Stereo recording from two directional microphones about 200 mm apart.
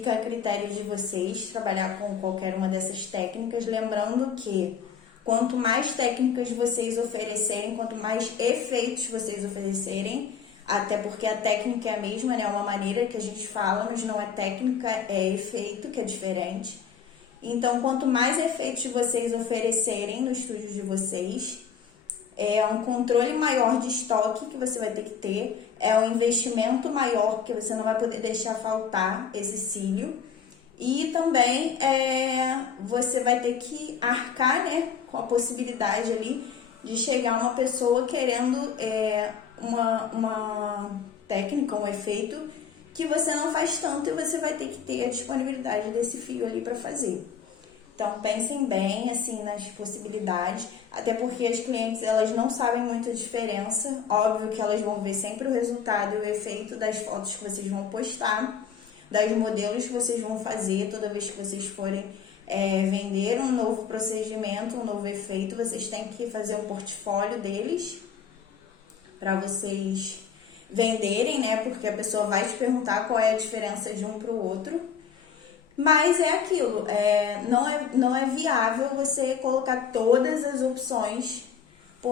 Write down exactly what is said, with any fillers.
Fica a critério de vocês trabalhar com qualquer uma dessas técnicas, lembrando que quanto mais técnicas vocês oferecerem, quanto mais efeitos vocês oferecerem, até porque a técnica é a mesma, né? É uma maneira que a gente fala, mas não é técnica, é efeito, que é diferente. Então, quanto mais efeitos vocês oferecerem no estúdio de vocês, é um controle maior de estoque que você vai ter que ter, é um investimento maior, porque você não vai poder deixar faltar esse cílio. E também é, você vai ter que arcar, né, com a possibilidade ali de chegar uma pessoa querendo é, uma, uma técnica, um efeito que você não faz tanto e você vai ter que ter a disponibilidade desse fio ali para fazer. Então, pensem bem, assim, nas possibilidades, até porque as clientes, elas não sabem muito a diferença. Óbvio que elas vão ver sempre o resultado e o efeito das fotos que vocês vão postar, dos modelos que vocês vão fazer toda vez que vocês forem é, vender um novo procedimento, um novo efeito. Vocês têm que fazer um portfólio deles para vocês venderem, né? Porque a pessoa vai te perguntar qual é a diferença de um para o outro. Mas é aquilo, é, não, é, não é viável você colocar todas as opções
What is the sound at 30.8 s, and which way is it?
Speech, 20° right (ahead or behind).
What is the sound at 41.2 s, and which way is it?
A woman's voice, 20° right (ahead or behind).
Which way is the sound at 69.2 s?
20° right (ahead or behind).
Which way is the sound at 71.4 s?
20° right (ahead or behind).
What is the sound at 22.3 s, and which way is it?
Speech, 20° right (ahead or behind).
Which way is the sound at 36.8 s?
25° right (ahead or behind).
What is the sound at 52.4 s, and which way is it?
A woman's voice, 20° right (ahead or behind).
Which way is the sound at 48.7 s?
20° right (ahead or behind).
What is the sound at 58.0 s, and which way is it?
A woman's voice, 20° right (ahead or behind).